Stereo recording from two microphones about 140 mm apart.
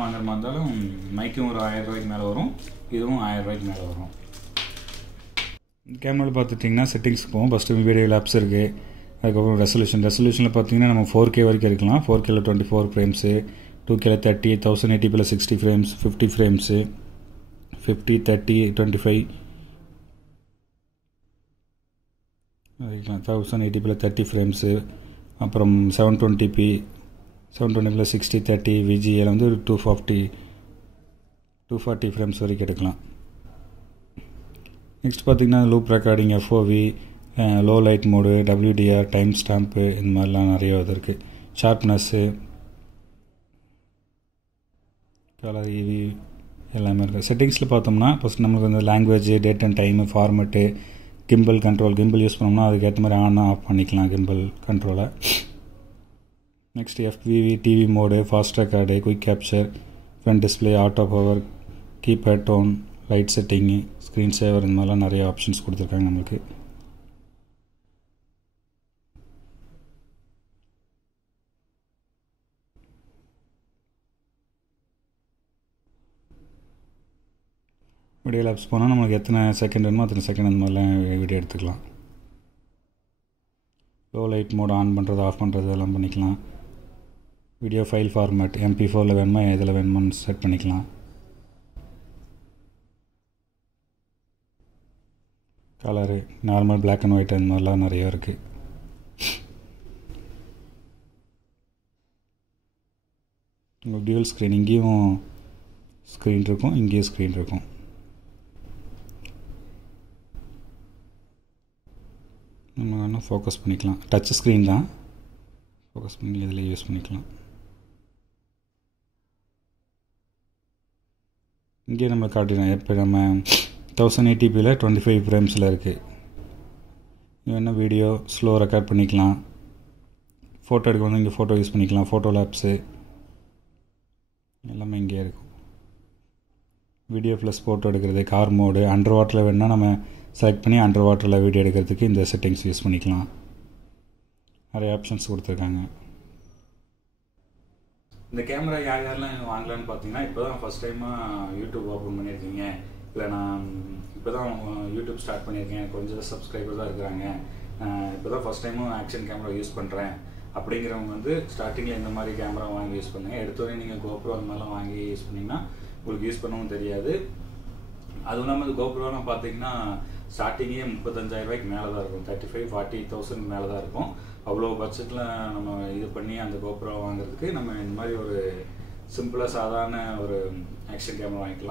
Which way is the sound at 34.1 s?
55° right (ahead or behind).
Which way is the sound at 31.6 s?
55° right (ahead or behind).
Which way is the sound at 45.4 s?
60° right (ahead or behind).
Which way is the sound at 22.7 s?
45° right (ahead or behind).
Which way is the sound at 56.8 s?
60° right (ahead or behind).